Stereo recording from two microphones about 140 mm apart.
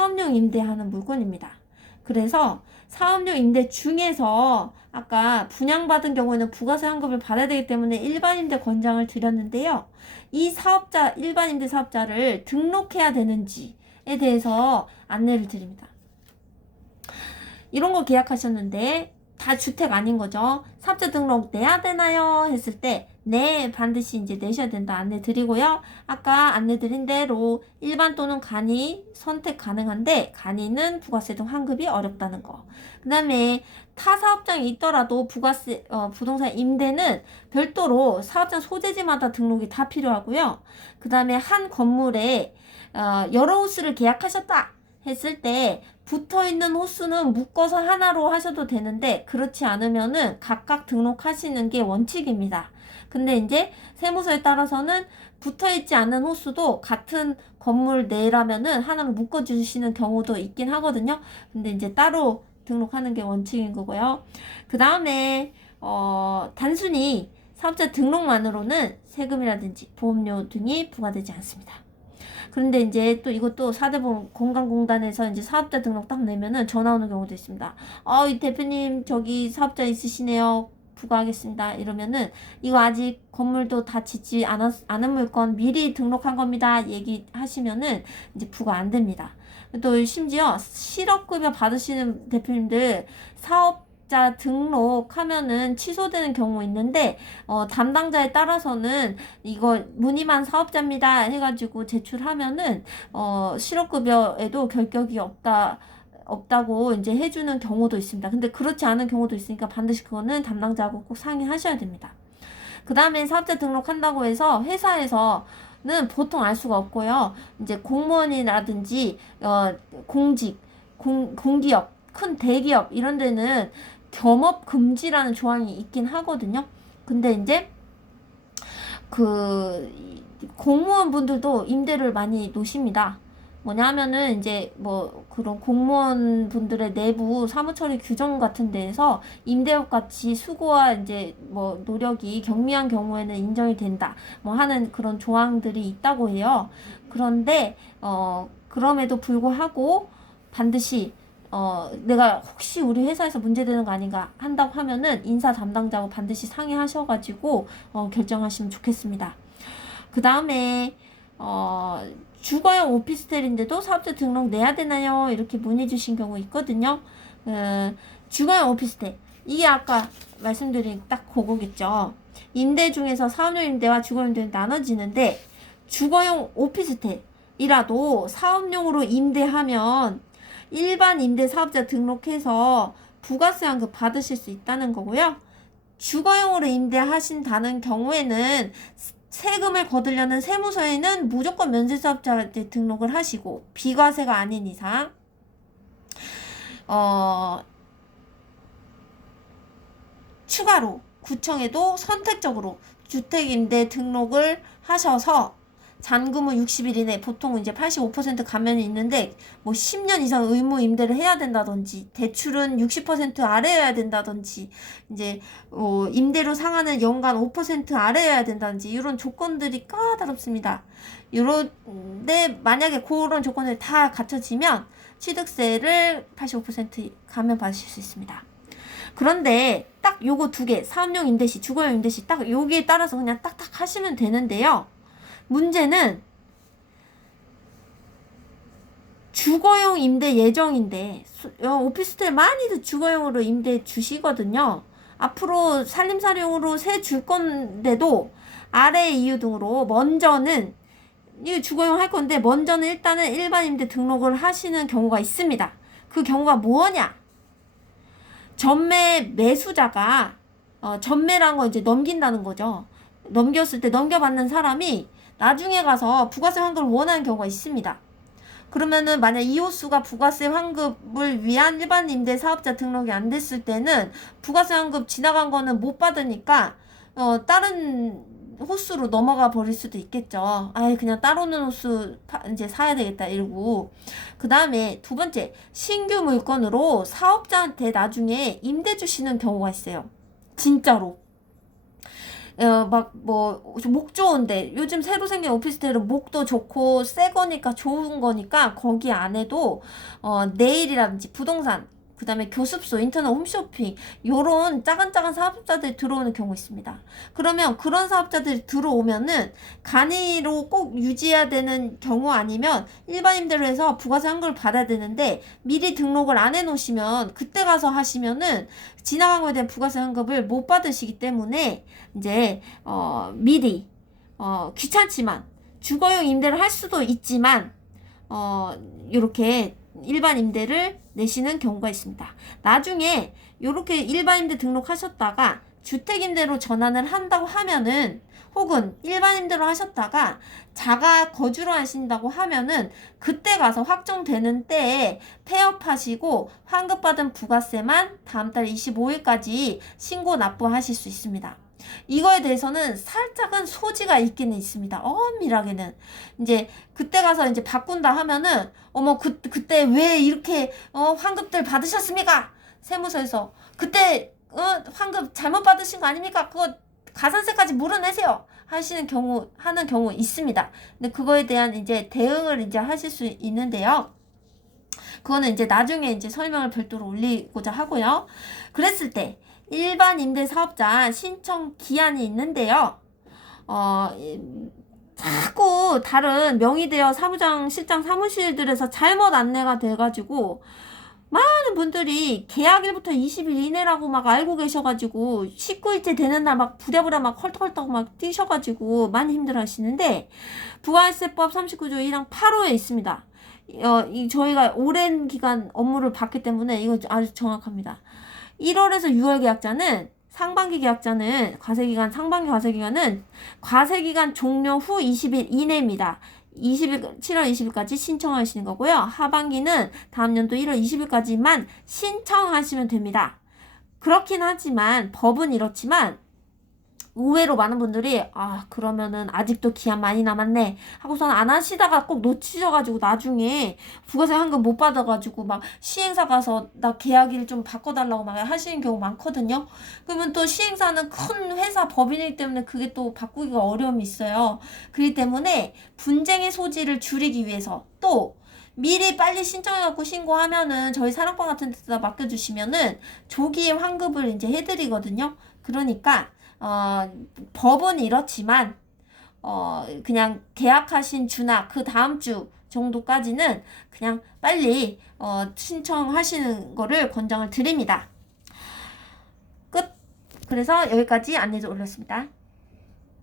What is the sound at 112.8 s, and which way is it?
A woman's voice, 35° left (ahead or behind).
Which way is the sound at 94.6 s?
40° left (ahead or behind).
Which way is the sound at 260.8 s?
35° left (ahead or behind).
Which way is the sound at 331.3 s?
35° left (ahead or behind).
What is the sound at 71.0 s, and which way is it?
A woman's voice, 35° left (ahead or behind).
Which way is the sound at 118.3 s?
35° left (ahead or behind).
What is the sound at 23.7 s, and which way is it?
A woman's voice, 40° left (ahead or behind).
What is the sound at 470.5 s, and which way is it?
Speech, 25° left (ahead or behind).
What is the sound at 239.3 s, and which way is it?
A woman's voice, 35° left (ahead or behind).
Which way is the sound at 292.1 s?
35° left (ahead or behind).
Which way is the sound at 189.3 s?
30° left (ahead or behind).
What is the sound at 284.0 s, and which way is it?
A woman's voice, 35° left (ahead or behind).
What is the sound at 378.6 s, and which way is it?
A woman's voice, 30° left (ahead or behind).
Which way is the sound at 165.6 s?
40° left (ahead or behind).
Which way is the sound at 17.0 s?
35° left (ahead or behind).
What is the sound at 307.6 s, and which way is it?
A woman's voice, 30° left (ahead or behind).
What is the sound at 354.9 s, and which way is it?
A woman's voice, 30° left (ahead or behind).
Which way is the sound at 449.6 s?
30° left (ahead or behind).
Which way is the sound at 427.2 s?
30° left (ahead or behind).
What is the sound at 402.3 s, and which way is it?
Speech, 35° left (ahead or behind).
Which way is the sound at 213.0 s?
30° left (ahead or behind).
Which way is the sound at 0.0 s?
40° left (ahead or behind).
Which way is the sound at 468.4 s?
30° left (ahead or behind).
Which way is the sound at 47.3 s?
40° left (ahead or behind).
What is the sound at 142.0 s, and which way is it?
A woman's voice, 35° left (ahead or behind).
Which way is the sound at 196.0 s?
35° left (ahead or behind).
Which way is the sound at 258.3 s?
35° left (ahead or behind).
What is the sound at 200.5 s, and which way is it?
A woman's voice, 35° left (ahead or behind).